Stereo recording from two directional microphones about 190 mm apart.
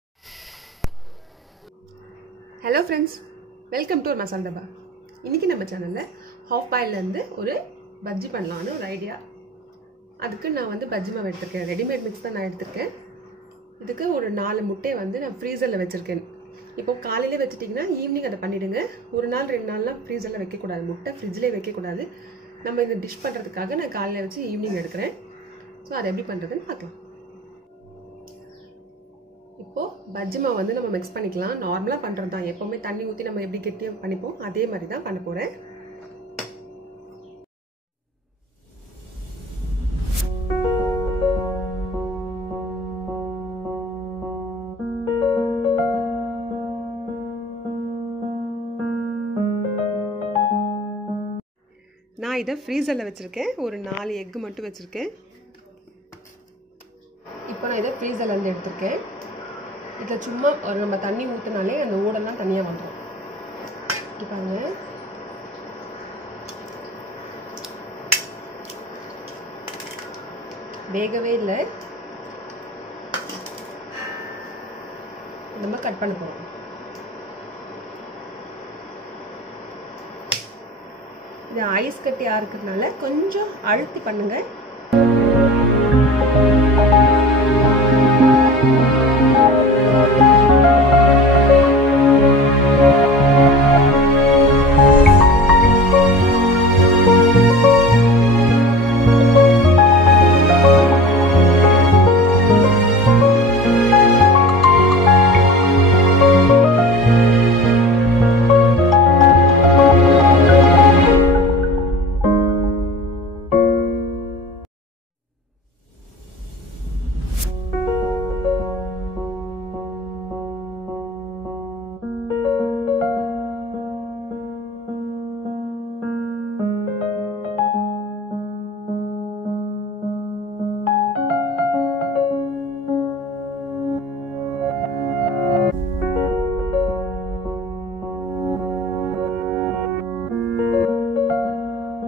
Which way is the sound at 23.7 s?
50° right (ahead or behind).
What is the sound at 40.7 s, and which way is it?
Music, 20° left (ahead or behind).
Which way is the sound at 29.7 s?
50° right (ahead or behind).